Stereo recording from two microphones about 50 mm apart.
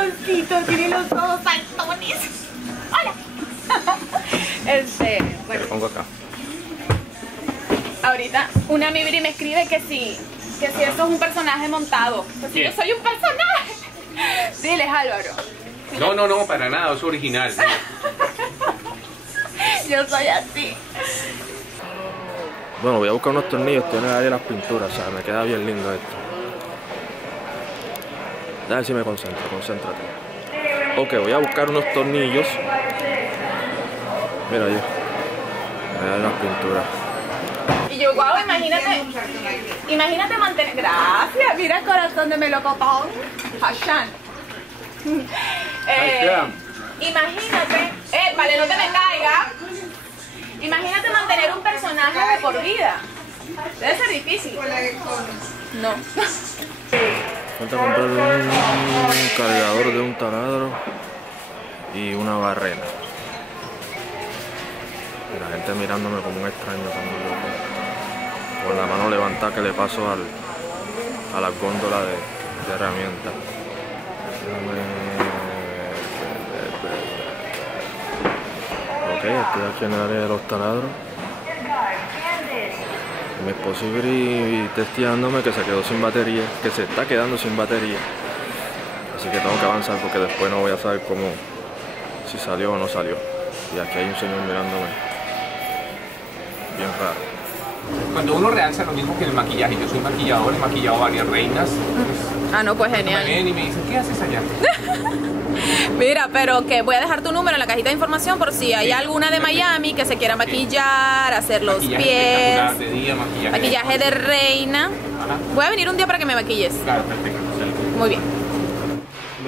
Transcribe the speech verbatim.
Tiene los ojos saltones. Hola. Este, bueno. Te pongo acá. Ahorita una Mibri me escribe que sí, que si eso es un personaje montado. Que si yo soy un personaje. Diles, Álvaro. No, no, no, para nada, es original. Yo soy así. Bueno, voy a buscar unos tornillos, tiene ahí las pinturas, o sea, me queda bien lindo esto. A ver si me concentro, concéntrate. Ok, voy a buscar unos tornillos. Mira yo. Mira las pinturas. Y yo, guau, wow, imagínate. Imagínate mantener. Gracias, mira el corazón de melocotón. Hashan. eh, imagínate. Eh, vale, no te me caiga. Imagínate mantener un personaje de por vida. Debe ser difícil. No. Falta comprar un cargador de un taladro y una barrena. Y la gente mirándome como un extraño, como loco. Con la mano levantada que le paso al, a la góndola de, de herramientas. Ok, estoy aquí en el área de los taladros. Mi esposo Ibri testeándome que se quedó sin batería, que se está quedando sin batería. Así que tengo que avanzar porque después no voy a saber cómo, si salió o no salió. Y aquí hay un señor mirándome bien raro. Cuando uno realza lo mismo que el maquillaje, yo soy maquillador, he maquillado varias reinas. Pues, ah, no, pues genial. Me ven y me dicen, ¿qué haces allá? Mira, pero que voy a dejar tu número en la cajita de información por si hay sí, alguna de Miami que se quiera maquillar, hacer los maquillaje pies, de día, maquillaje, maquillaje de, de reina. Ajá. Voy a venir un día para que me maquilles. Claro, perfecto. Muy bien.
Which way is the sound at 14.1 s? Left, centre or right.
Centre.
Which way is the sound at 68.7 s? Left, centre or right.
Centre.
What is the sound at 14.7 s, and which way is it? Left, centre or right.
A woman's voice, right.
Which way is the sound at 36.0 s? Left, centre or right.
Centre.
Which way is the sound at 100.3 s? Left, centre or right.
Right.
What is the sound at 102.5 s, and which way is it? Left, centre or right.
Speech, centre.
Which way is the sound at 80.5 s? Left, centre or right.
Left.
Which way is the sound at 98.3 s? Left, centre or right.
Centre.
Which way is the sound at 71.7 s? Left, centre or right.
Centre.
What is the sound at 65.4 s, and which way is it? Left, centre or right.
Speech, centre.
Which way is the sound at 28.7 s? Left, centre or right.
Centre.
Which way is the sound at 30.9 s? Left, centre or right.
Centre.